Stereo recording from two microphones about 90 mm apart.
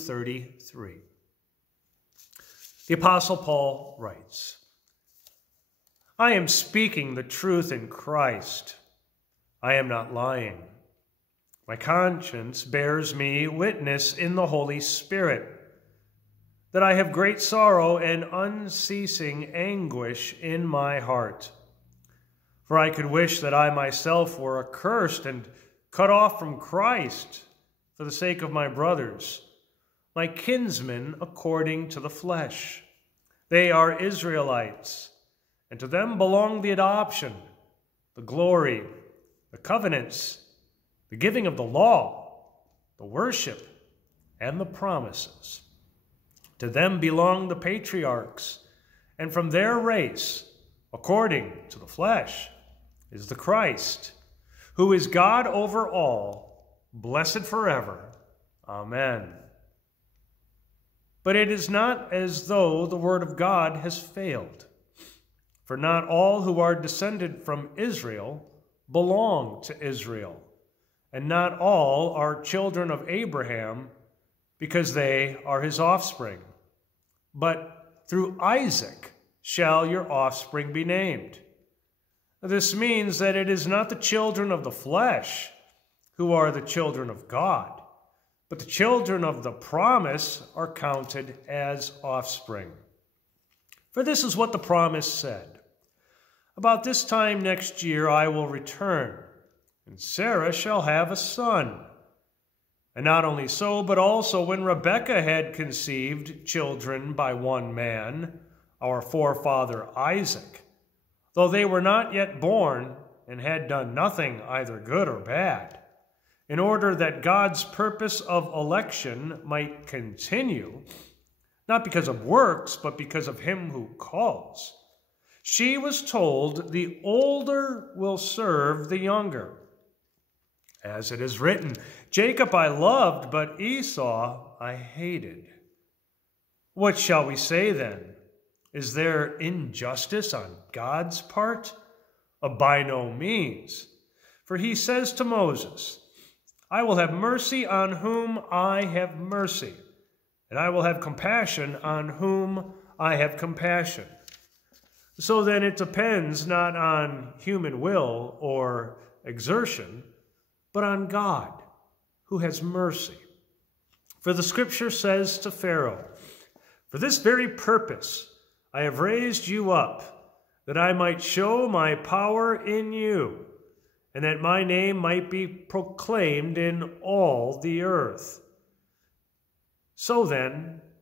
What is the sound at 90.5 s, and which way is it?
A man's voice, 20° left (ahead or behind).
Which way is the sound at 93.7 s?
20° left (ahead or behind).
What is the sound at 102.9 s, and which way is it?
A man's voice, 15° left (ahead or behind).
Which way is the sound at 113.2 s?
15° left (ahead or behind).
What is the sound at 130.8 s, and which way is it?
Speech, 15° left (ahead or behind).